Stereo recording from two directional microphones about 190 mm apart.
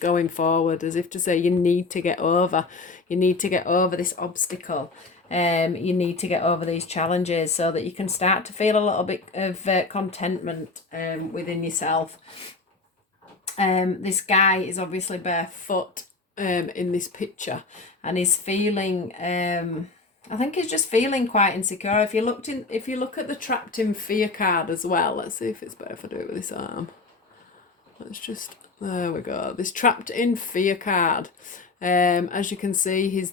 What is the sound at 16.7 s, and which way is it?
Speech, 45° left (ahead or behind).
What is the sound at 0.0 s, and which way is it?
Speech, 40° left (ahead or behind).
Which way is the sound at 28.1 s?
45° left (ahead or behind).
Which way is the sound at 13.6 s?
35° left (ahead or behind).